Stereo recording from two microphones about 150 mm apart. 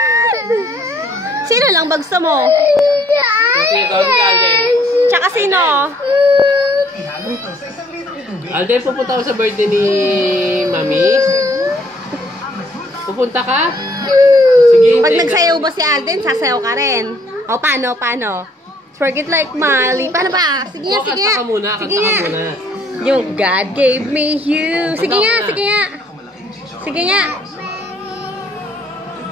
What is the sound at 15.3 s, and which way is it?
A woman's voice, 25° right (ahead or behind).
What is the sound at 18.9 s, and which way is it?
Music, 15° right (ahead or behind).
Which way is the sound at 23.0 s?
10° right (ahead or behind).